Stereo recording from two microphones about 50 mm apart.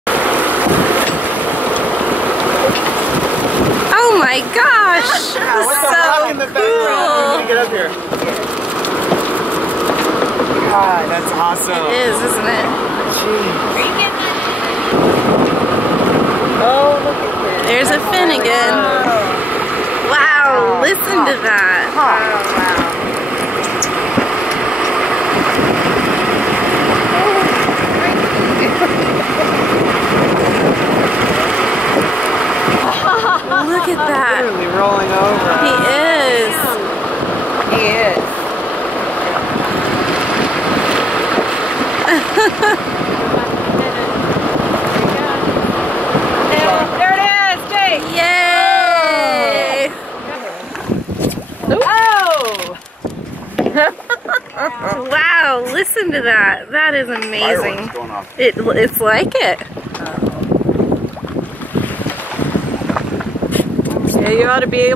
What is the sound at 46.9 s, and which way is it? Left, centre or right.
Boat, left.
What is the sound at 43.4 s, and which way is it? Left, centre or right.
Boat, left.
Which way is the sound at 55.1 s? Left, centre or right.
Centre.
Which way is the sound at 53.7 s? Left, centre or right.
Right.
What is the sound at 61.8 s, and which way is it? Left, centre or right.
Boat, left.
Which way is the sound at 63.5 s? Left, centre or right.
Left.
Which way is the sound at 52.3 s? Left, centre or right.
Right.